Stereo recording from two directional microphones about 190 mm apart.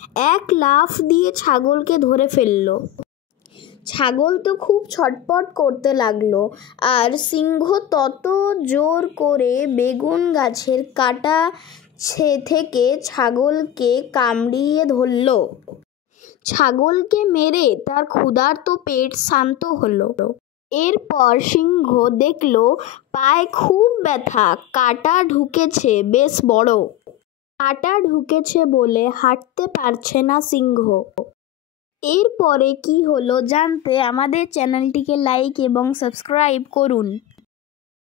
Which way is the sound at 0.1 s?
45° left (ahead or behind).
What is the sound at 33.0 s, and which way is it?
Speech, 25° left (ahead or behind).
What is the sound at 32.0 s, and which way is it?
Speech, 40° left (ahead or behind).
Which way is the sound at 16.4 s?
45° left (ahead or behind).